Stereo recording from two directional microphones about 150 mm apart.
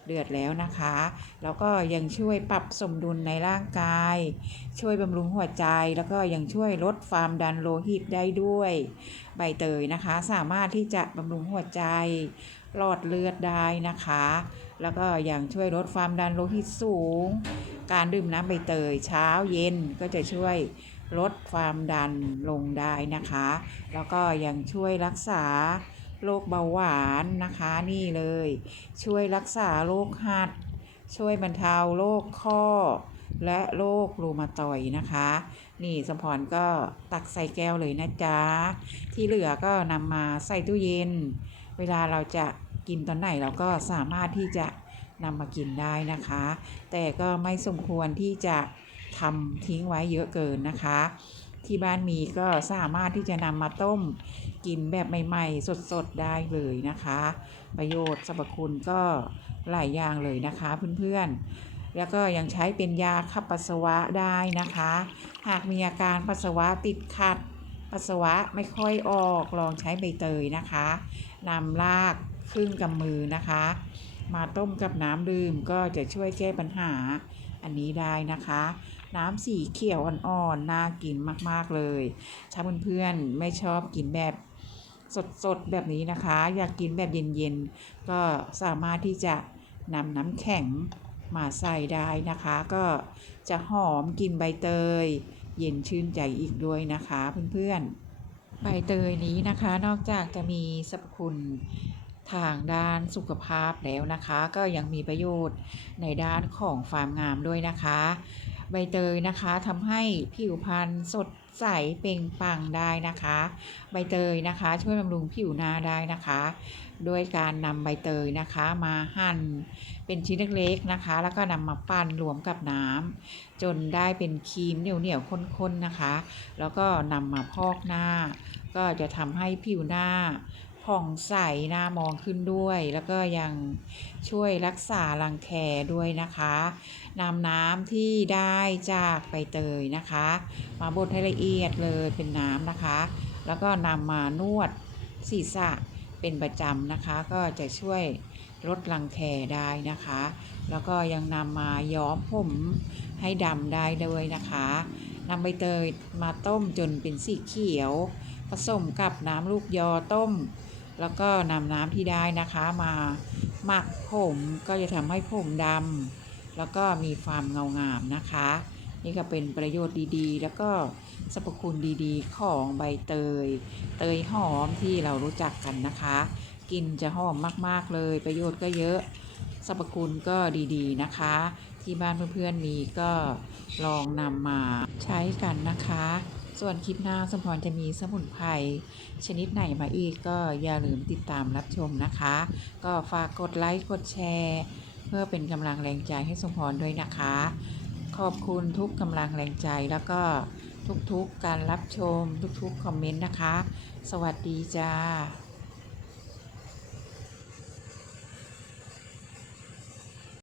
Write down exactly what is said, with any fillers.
เดือดแล้วนะคะแล้วก็ยังช่วยปรับสมดุลในร่างกายช่วยบำรุงหัวใจแล้วก็ยังช่วยลดความดันโลหิตได้ด้วยใบเตยนะคะสามารถที่จะบำรุงหัวใจหลอดเลือดได้นะคะแล้วก็ยังช่วยลดความดันโลหิตสูงการดื่มน้ำใบเตยเช้าเย็นก็จะช่วยลดความดันลงได้นะคะแล้วก็ยังช่วยรักษาโรคเบาหวานนะคะนี่เลยช่วยรักษาโรคหัดช่วยบรรเทาโรคข้อและโรครูมาตอยด์นะคะนี่สมพรก็ตักใส่แก้วเลยนะจ๊ะที่เหลือก็นำมาใส่ตู้เย็นเวลาเราจะกินตอนไหนเราก็สามารถที่จะนำมากินได้นะคะแต่ก็ไม่สมควรที่จะทำทิ้งไว้เยอะเกินนะคะที่บ้านมีก็สามารถที่จะนำมาต้มกินแบบใหม่ๆสดๆได้เลยนะคะประโยชน์สรรพคุณก็หลายอย่างเลยนะคะเพื่อนๆแล้วก็ยังใช้เป็นยาขับปัสสาวะได้นะคะหากมีอาการปัสสาวะติดขัดปัสสาวะไม่ค่อยออกลองใช้ใบเตยนะคะนำรากครึ่งกำมือนะคะมาต้มกับน้ำดื่มก็จะช่วยแก้ปัญหาอันนี้ได้นะคะน้ำสีเขียวอ่อนๆน่ากินมากๆเลยถ้าเพื่อนๆไม่ชอบกินแบบสดๆแบบนี้นะคะอยากกินแบบเย็นๆก็สามารถที่จะนำน้ำแข็งมาใส่ได้นะคะก็จะหอมกลิ่นใบเตยเย็นชื่นใจอีกด้วยนะคะเพื่อนๆใบเตยนี้นะคะนอกจากจะมีสรรพคุณทางด้านสุขภาพแล้วนะคะก็ยังมีประโยชน์ในด้านของความงามด้วยนะคะใบเตยนะคะทำให้ผิวพรรณสดใสเปล่งปลั่งได้นะคะใบเตยนะคะช่วยบำรุงผิวหน้าได้นะคะโดยการนำใบเตยนะคะมาหั่นเป็นชิ้นเล็กๆนะคะแล้วก็นำมาปั้นรวมกับน้ำจนได้เป็นครีมเหนียวๆข้นๆนะคะแล้วก็นำมาพอกหน้าก็จะทำให้ผิวหน้าผ่องใสหน้ามองขึ้นด้วยแล้วก็ยังช่วยรักษารังแคด้วยนะคะนำน้ำที่ได้จากใบเตยนะคะมาบดให้ละเอียดเลยเป็นน้ำนะคะแล้วก็นำมานวดศีรษะเป็นประจำนะคะก็จะช่วยลดรังแคได้นะคะแล้วก็ยังนำมาย้อมผมให้ดำได้ด้วยนะคะนำใบเตยมาต้มจนเป็นสีเขียวผสมกับน้ำลูกยอต้มแล้วก็นำน้ำที่ได้นะคะมาหมักผมก็จะทำให้ผมดำแล้วก็มีความเงางามนะคะนี่ก็เป็นประโยชน์ดีๆแล้วก็สรรพคุณดีๆของใบเตยเตยหอมที่เรารู้จักกันนะคะกลิ่นจะหอมมากๆเลยประโยชน์ก็เยอะสรรพคุณก็ดีๆนะคะที่บ้านเพื่อนๆมีก็ลองนำมาใช้กันนะคะส่วนคลิปหน้าสมพรจะมีสมุนไพรชนิดไหนมาอีกก็อย่าลืมติดตามรับชมนะคะก็ฝากกดไลค์กดแชร์เพื่อเป็นกำลังแรงใจให้สมพรด้วยนะคะขอบคุณทุกกำลังแรงใจแล้วก็ทุกๆการรับชมทุกๆคอมเมนต์นะคะสวัสดีจ้า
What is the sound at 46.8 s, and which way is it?
A woman's voice, 40° left (ahead or behind).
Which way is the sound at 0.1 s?
45° left (ahead or behind).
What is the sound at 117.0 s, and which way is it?
A woman's voice, 40° left (ahead or behind).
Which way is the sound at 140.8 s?
40° left (ahead or behind).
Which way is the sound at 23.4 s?
45° left (ahead or behind).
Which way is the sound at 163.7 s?
45° left (ahead or behind).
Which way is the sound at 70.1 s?
45° left (ahead or behind).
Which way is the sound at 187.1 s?
35° left (ahead or behind).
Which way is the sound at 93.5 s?
40° left (ahead or behind).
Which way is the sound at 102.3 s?
40° left (ahead or behind).